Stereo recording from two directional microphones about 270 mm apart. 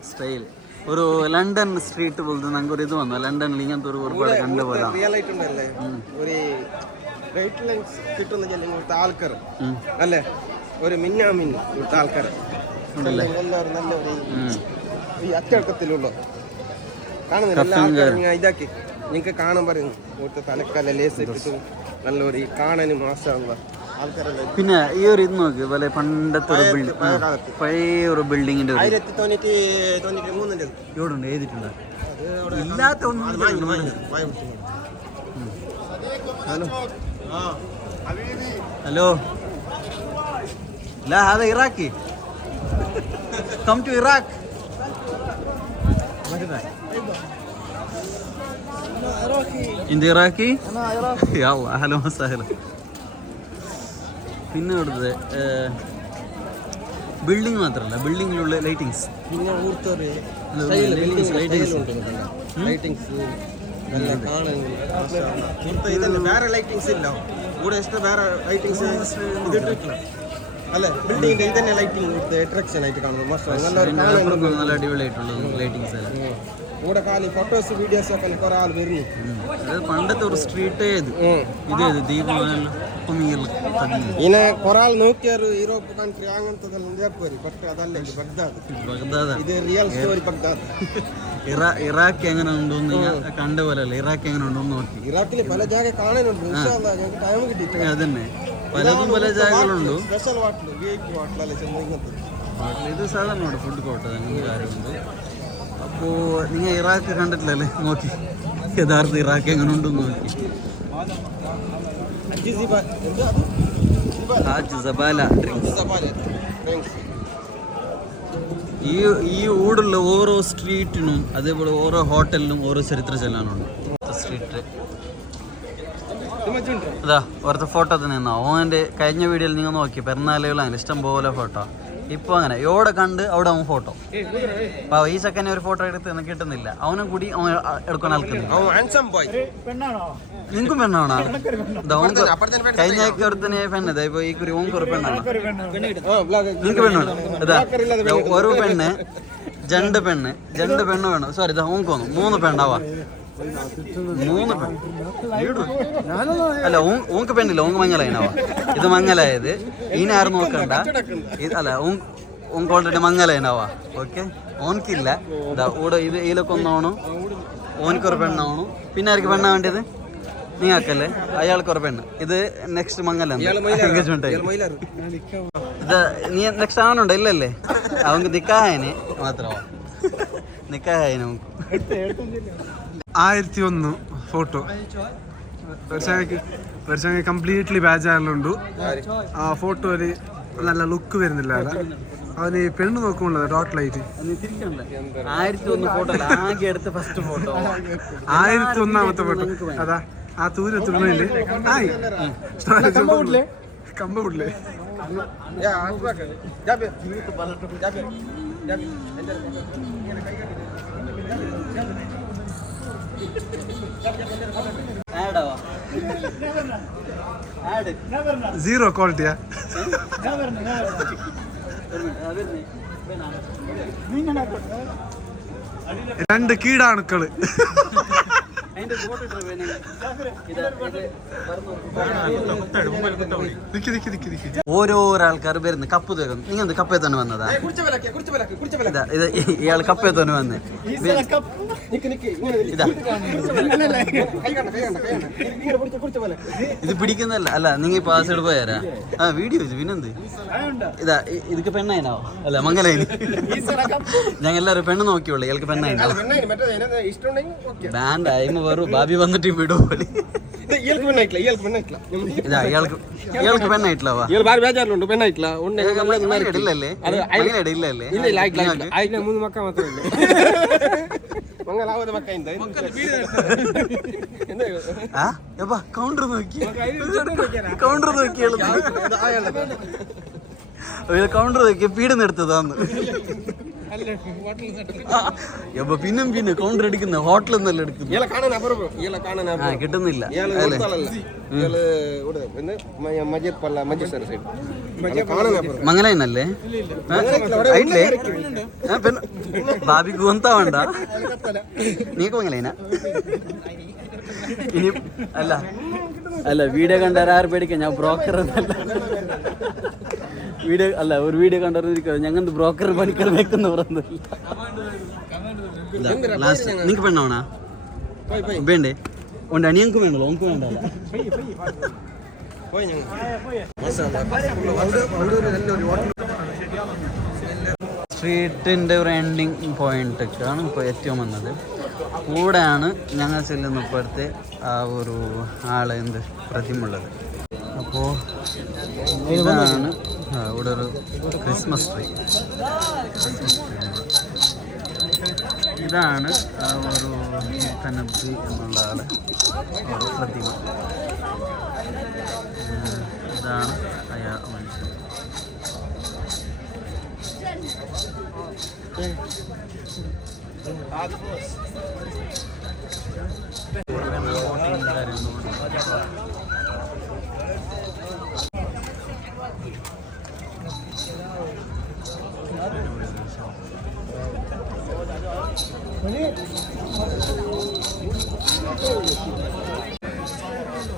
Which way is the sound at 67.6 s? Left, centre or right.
Right.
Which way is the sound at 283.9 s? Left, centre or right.
Right.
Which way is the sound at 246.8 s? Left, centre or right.
Centre.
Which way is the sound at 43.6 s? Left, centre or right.
Centre.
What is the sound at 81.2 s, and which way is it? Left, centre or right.
Speech, right.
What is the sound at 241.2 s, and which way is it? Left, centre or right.
Speech, right.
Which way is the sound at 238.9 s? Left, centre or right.
Centre.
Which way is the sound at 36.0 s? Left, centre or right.
Centre.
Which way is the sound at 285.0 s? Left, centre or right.
Centre.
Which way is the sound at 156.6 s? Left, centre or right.
Centre.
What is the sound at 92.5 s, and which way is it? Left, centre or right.
Speech, right.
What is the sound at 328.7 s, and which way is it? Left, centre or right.
Speech, centre.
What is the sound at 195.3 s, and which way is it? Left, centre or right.
A man's voice, centre.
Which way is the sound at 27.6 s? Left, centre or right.
Centre.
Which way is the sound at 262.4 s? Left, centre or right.
Centre.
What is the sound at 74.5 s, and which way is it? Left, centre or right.
Speech, centre.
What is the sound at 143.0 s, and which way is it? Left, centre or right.
A man's voice, centre.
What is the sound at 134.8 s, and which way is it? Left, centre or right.
A man's voice, centre.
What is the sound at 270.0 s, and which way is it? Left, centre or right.
Speech, centre.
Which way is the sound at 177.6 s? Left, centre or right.
Centre.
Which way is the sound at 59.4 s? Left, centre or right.
Right.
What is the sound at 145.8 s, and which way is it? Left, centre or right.
A man's voice, right.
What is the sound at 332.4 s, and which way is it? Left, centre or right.
Speech, centre.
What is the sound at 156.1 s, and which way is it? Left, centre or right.
Speech, centre.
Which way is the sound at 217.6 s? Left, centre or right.
Centre.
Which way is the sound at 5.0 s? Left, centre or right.
Right.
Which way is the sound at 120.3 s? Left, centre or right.
Right.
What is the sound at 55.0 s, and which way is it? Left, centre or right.
Speech, centre.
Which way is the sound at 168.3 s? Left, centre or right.
Centre.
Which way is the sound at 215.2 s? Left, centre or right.
Centre.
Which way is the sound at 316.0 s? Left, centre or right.
Right.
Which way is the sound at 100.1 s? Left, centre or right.
Right.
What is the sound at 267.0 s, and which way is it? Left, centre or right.
Speech, centre.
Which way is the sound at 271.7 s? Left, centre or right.
Centre.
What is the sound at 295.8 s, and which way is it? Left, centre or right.
Speech, centre.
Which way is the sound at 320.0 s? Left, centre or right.
Right.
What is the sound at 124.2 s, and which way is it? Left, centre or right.
Speech, centre.